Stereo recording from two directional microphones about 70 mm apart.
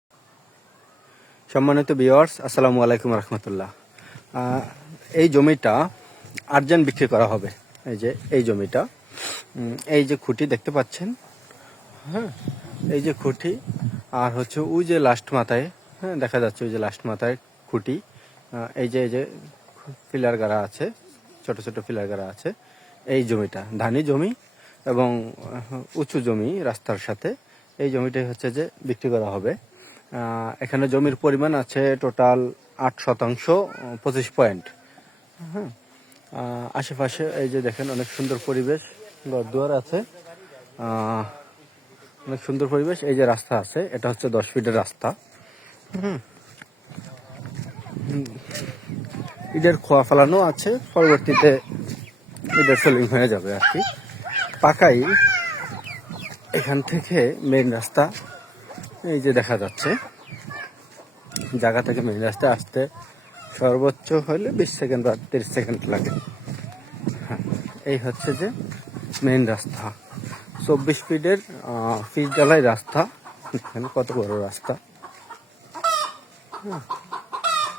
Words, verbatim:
সম্মানিত ভিউয়ার্স, আসসালামু আলাইকুম রহমতুল্লাহ। এই জমিটা আর্জেন্ট বিক্রি করা হবে। এই যে এই জমিটা, এই যে খুঁটি দেখতে পাচ্ছেন, হ্যাঁ এই যে খুঁটি, আর হচ্ছে ওই যে লাস্ট মাথায়, হ্যাঁ দেখা যাচ্ছে ওই যে লাস্ট মাথায় খুঁটি, এই যে এই যে পিলার গাড়া আছে, ছোট ছোট পিলার গাড়া আছে। এই জমিটা ধানি জমি এবং উঁচু জমি রাস্তার সাথে। এই জমিটাই হচ্ছে যে বিক্রি করা হবে। এখানে জমির পরিমাণ আছে টোটাল আট শতাংশ পঁচিশ পয়েন্ট। হ্যাঁ আশেপাশে এই যে দেখেন অনেক সুন্দর পরিবেশ, ঘরদুয়ার আছে, অনেক সুন্দর পরিবেশ। এই যে রাস্তা আছে, এটা হচ্ছে দশ ফিটের রাস্তা। হুম ইটের খোয়া ফেলানো আছে, পরবর্তীতে ইটের সেলিং হয়ে যাবে আর কি। পাকাই এখান থেকে মেইন রাস্তা এই যে দেখা যাচ্ছে, জায়গা থেকে মেইন রাস্তায় আসতে সর্বোচ্চ হলে বিশ সেকেন্ড বা তিরিশ সেকেন্ড লাগে। হ্যাঁ এই হচ্ছে যে মেইন রাস্তা, চব্বিশ ফিটের পিচ ঢালাই রাস্তা। এখানে কত বড় রাস্তা। হ্যাঁ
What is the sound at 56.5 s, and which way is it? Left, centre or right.
Speech, left.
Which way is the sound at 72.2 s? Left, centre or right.
Left.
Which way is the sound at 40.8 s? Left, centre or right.
Centre.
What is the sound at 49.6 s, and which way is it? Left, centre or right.
Speech, left.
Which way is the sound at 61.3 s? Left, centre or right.
Left.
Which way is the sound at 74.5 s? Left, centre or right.
Left.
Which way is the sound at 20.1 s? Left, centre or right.
Centre.